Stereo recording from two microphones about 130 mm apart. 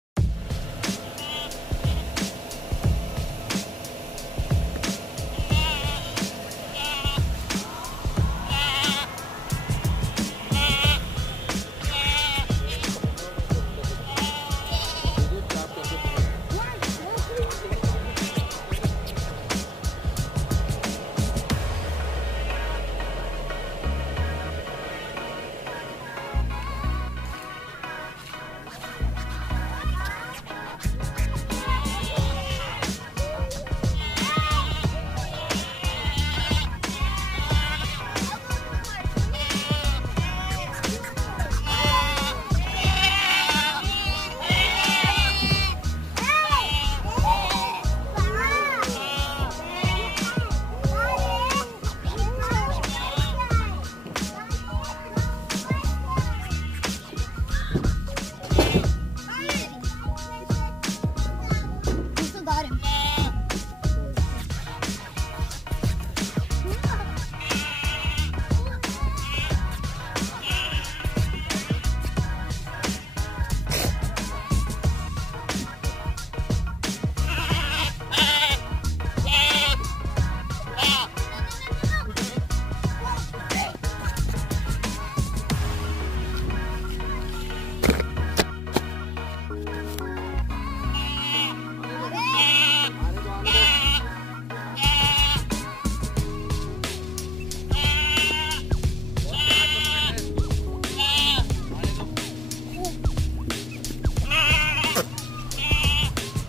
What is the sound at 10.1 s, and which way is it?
Music, centre (ahead or behind).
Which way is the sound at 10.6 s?
15° right (ahead or behind).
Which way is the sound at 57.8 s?
Centre (ahead or behind).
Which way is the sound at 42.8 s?
Centre (ahead or behind).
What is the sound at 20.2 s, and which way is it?
Music, centre (ahead or behind).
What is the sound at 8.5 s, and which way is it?
Bleat, centre (ahead or behind).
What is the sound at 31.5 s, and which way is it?
Music, centre (ahead or behind).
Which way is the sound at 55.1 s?
Centre (ahead or behind).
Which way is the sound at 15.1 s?
Centre (ahead or behind).